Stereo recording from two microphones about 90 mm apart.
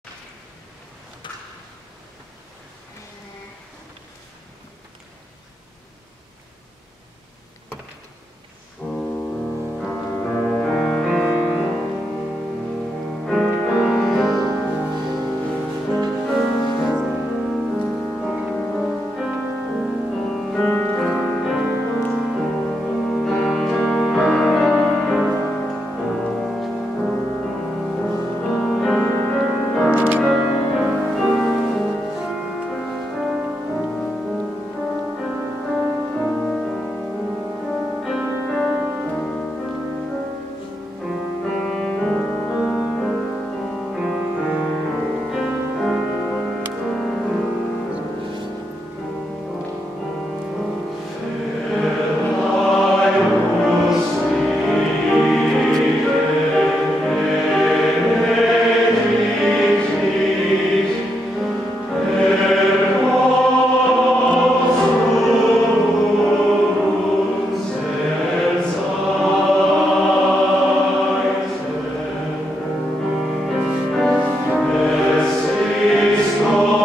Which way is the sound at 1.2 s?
60° left (ahead or behind).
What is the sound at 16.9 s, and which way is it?
Music, 5° right (ahead or behind).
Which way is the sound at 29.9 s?
20° right (ahead or behind).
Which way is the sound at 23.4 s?
Centre (ahead or behind).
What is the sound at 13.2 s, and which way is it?
Music, 5° left (ahead or behind).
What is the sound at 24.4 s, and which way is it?
Music, 5° left (ahead or behind).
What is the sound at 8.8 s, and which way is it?
Music, 15° left (ahead or behind).